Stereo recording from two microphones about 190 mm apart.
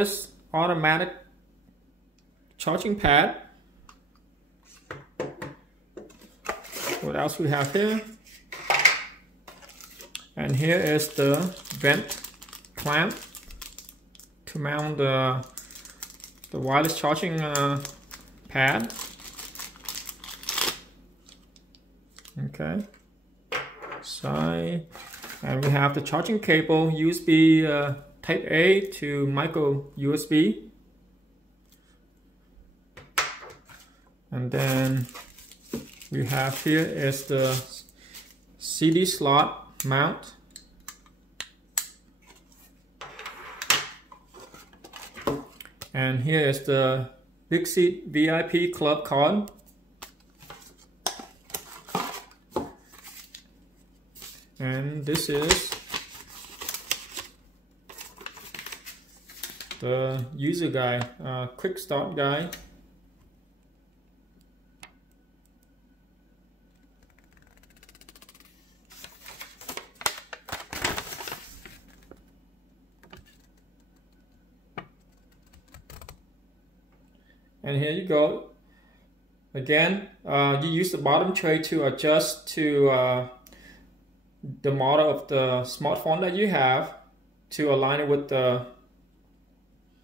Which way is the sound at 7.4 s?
20° right (ahead or behind).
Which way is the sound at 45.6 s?
20° right (ahead or behind).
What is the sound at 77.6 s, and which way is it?
Speech, 20° right (ahead or behind).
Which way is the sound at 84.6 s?
20° right (ahead or behind).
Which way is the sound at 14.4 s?
10° right (ahead or behind).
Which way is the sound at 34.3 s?
10° right (ahead or behind).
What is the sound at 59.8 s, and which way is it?
Speech, 25° right (ahead or behind).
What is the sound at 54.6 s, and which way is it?
Speech, 20° right (ahead or behind).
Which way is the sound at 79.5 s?
20° right (ahead or behind).